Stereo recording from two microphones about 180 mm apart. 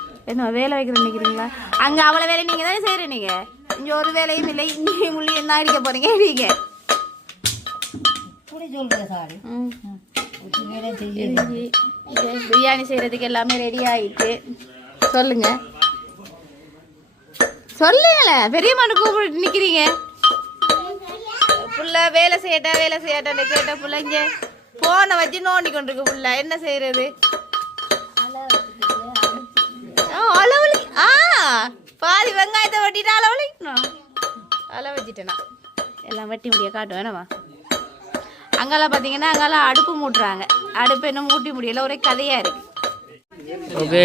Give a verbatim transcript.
என்ன வேலை வைக்கிறேன்னு நினைக்கிறீங்களா? அங்கே அவ்வளோ வேலை நீங்கள் தானே செய்கிறீங்க. இங்கே ஒரு வேலையும் இல்லை. இங்கே முள்ளி என்ன அடிக்க போகிறீங்க நீங்கள்? பிரியாணி செய்கிறதுக்கு எல்லாமே ரெடி ஆகிட்டு சொல்லுங்க சொல்லுங்கள. பெரியம்மானு கூப்பிட்டு நிற்கிறீங்க. புள்ள வேலை செய்யட்டா வேலை செய்யட்டான்னு கேட்ட பிள்ளைங்க போனை வச்சு நோண்டி கொண்டிருக்கு. புள்ள என்ன செய்யறது? அளவலி ஆ பாதி வெங்காயத்தை வெட்டிட்டு அளவலிக்கணும். அளவு வச்சுட்டேனா எல்லாம் வெட்டி முடிய காட்டு வேணாமா? அங்கெல்லாம் பார்த்தீங்கன்னா அங்கெல்லாம் அடுப்பு மூட்டுறாங்க. அடுப்பு என்ன மூட்டி முடியல, ஒரே கதையாக இருக்குது. ஓகே.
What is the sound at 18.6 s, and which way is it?
Music, 5° left (ahead or behind).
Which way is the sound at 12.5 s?
Centre (ahead or behind).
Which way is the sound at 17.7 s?
15° left (ahead or behind).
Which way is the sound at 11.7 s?
70° left (ahead or behind).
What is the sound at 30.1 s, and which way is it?
Speech, centre (ahead or behind).